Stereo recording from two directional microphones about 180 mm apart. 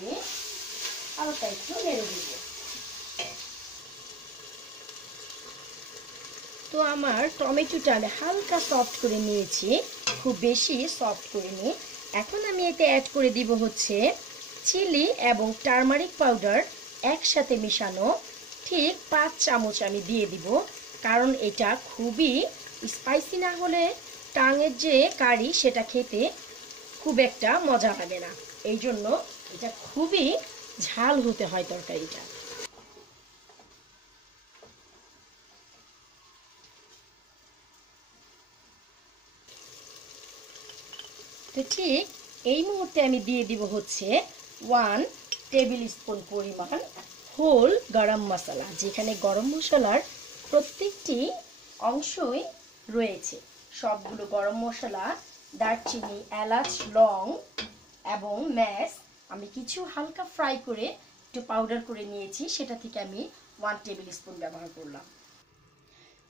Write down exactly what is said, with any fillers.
হালকা একটু নেড়ে দিব। তো আমার টমেটোটা আমি হালকা সফট করে নিয়েছি, খুব বেশি সফট করে নিই। এখন আমি এতে অ্যাড করে দিব হচ্ছে চিলি এবং টারমারিক পাউডার একসাথে মিশানো, ঠিক পাঁচ চামচ আমি দিয়ে দিব, কারণ এটা খুবই স্পাইসি না হলে টাংয়ের যে কারি সেটা খেতে খুব একটা মজা লাগে না, এই জন্য এটা খুবই ঝাল হতে হয় তরকারিটা। তো ঠিক এই মুহূর্তে আমি দিয়ে দিব হচ্ছে ওয়ান টেবিল স্পুন পরিমাণ হোল গরম মশলা, যেখানে গরম মশলার প্রত্যেকটি অংশই রয়েছে। সবগুলো গরম মশলা, দারচিনি, এলাচ, লং এবং ম্যাশ আমি কিছু হালকা ফ্রাই করে একটু পাউডার করে নিয়েছি, সেটা থেকে আমি ওয়ান টেবিল স্পুন ব্যবহার করলাম।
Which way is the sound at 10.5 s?
45° right (ahead or behind).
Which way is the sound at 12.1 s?
50° right (ahead or behind).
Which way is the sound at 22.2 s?
45° right (ahead or behind).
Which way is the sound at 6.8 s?
45° right (ahead or behind).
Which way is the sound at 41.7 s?
45° right (ahead or behind).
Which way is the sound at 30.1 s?
40° right (ahead or behind).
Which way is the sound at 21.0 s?
50° right (ahead or behind).